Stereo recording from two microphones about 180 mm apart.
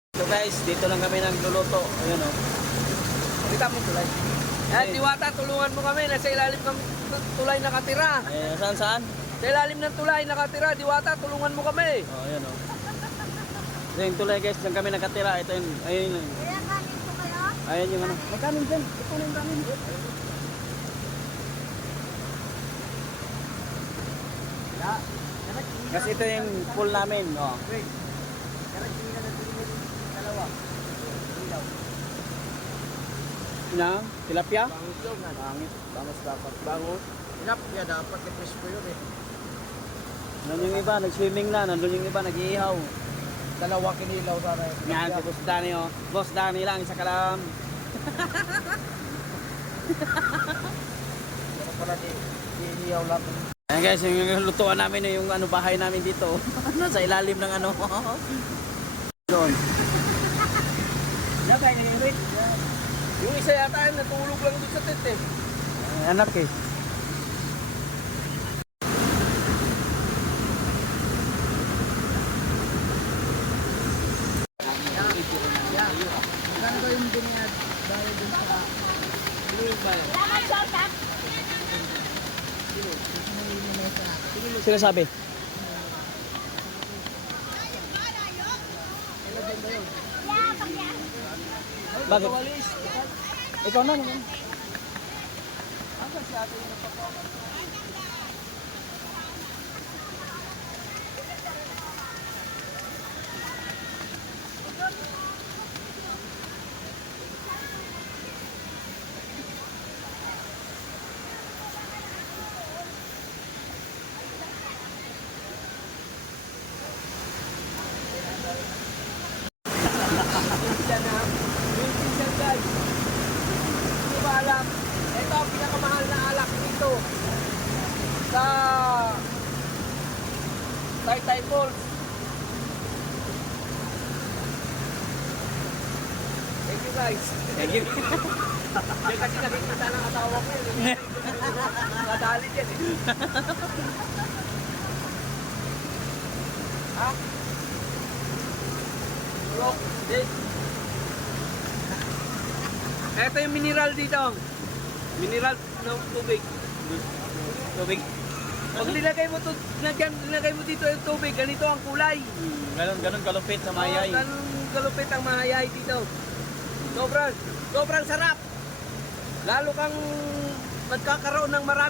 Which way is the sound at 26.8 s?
15° right (ahead or behind).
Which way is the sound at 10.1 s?
Centre (ahead or behind).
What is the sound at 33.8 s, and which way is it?
Speech, 30° right (ahead or behind).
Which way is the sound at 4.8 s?
5° left (ahead or behind).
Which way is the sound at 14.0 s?
10° left (ahead or behind).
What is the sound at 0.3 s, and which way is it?
Speech, 5° left (ahead or behind).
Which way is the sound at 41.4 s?
5° right (ahead or behind).